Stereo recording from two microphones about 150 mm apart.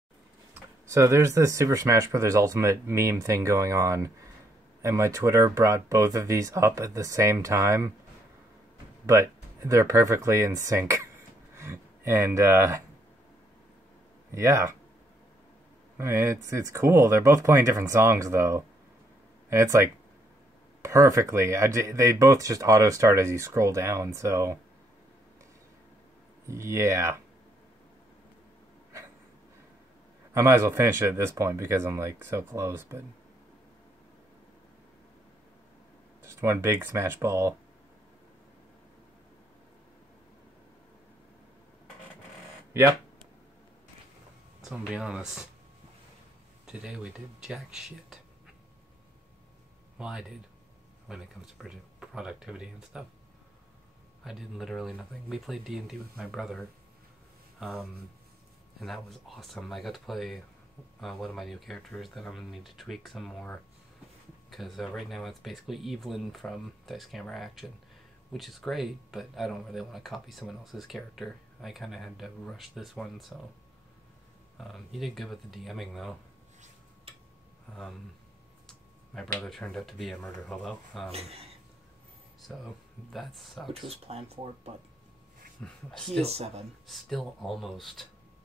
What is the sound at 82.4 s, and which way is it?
Speech, centre (ahead or behind).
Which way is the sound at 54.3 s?
Centre (ahead or behind).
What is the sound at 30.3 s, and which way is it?
Speech, 15° right (ahead or behind).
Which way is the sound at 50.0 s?
5° right (ahead or behind).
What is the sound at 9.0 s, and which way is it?
Speech, 20° right (ahead or behind).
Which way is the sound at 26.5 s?
20° right (ahead or behind).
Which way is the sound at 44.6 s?
5° right (ahead or behind).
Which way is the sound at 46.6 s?
5° right (ahead or behind).